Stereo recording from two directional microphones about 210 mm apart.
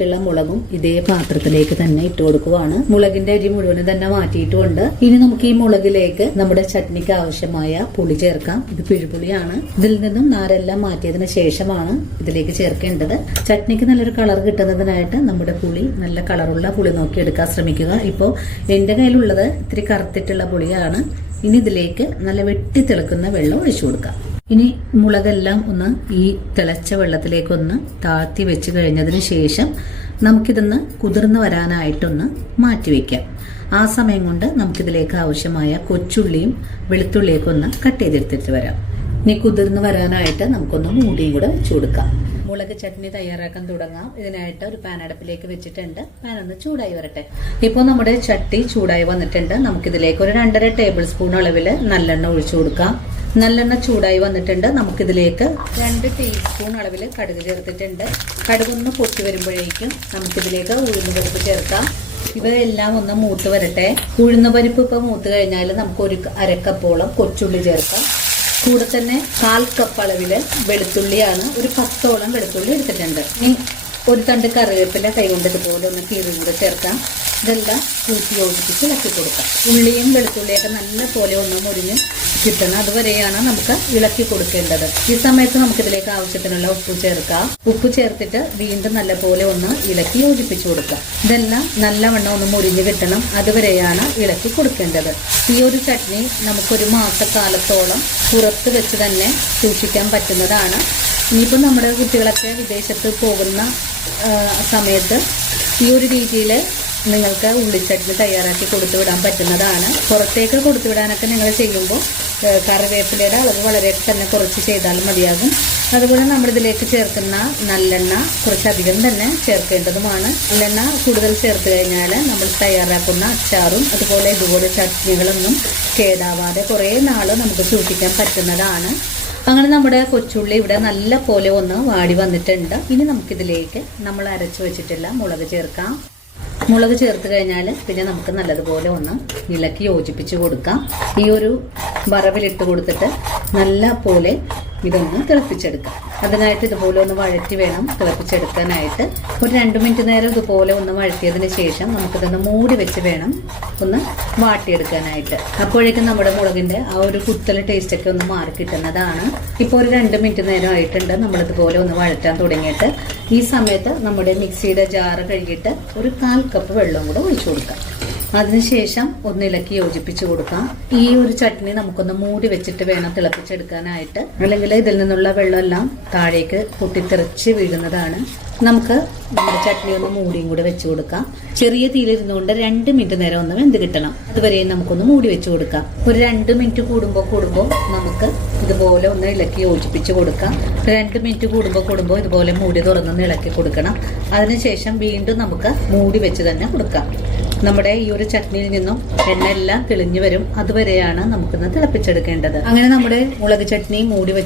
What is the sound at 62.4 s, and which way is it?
A woman's voice, 50° left (ahead or behind).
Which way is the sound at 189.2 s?
50° left (ahead or behind).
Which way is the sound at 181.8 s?
35° left (ahead or behind).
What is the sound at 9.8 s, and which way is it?
A woman's voice, 40° left (ahead or behind).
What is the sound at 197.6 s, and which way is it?
A woman's voice, 50° left (ahead or behind).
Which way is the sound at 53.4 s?
50° left (ahead or behind).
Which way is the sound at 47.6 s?
45° left (ahead or behind).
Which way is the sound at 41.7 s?
40° left (ahead or behind).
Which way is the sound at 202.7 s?
45° left (ahead or behind).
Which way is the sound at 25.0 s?
50° left (ahead or behind).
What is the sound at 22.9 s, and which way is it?
A woman's voice, 50° left (ahead or behind).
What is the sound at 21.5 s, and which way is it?
A woman's voice, 45° left (ahead or behind).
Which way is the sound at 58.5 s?
50° left (ahead or behind).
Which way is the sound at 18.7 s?
40° left (ahead or behind).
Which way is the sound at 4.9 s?
35° left (ahead or behind).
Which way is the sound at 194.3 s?
50° left (ahead or behind).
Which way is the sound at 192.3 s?
50° left (ahead or behind).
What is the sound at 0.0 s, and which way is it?
A woman's voice, 35° left (ahead or behind).